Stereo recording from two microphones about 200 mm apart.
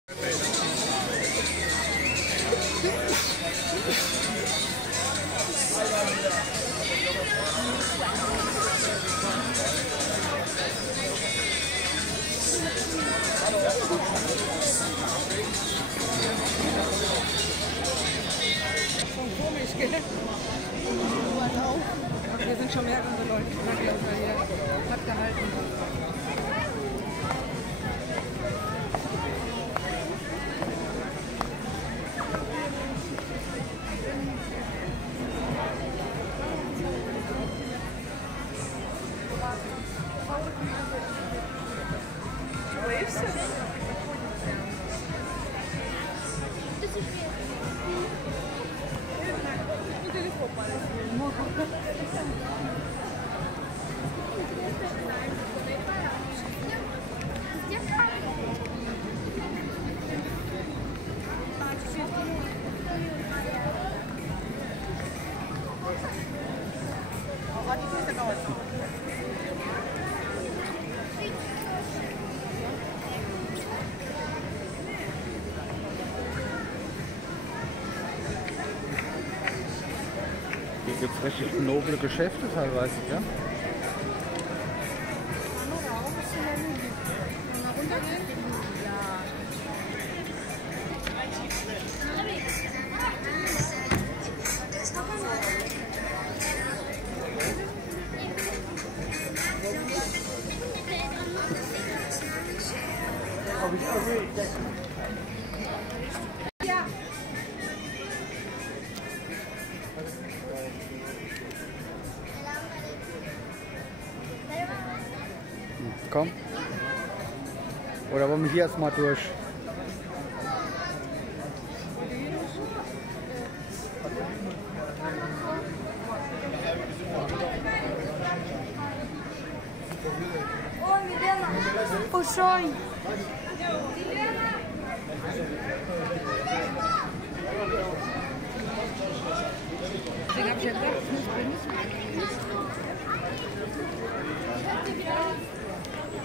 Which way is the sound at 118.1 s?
10° right (ahead or behind).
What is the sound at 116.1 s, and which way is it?
Speech, 15° right (ahead or behind).